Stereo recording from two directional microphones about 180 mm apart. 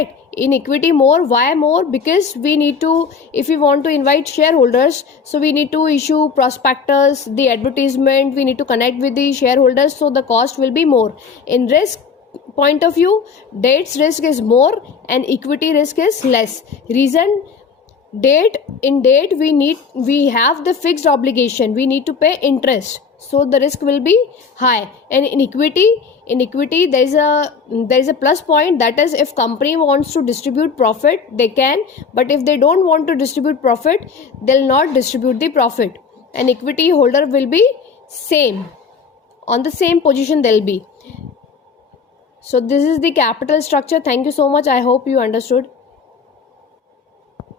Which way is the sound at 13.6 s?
45° left (ahead or behind).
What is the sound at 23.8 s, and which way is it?
A woman's voice, 40° left (ahead or behind).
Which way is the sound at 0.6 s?
40° left (ahead or behind).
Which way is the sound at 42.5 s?
35° left (ahead or behind).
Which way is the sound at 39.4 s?
40° left (ahead or behind).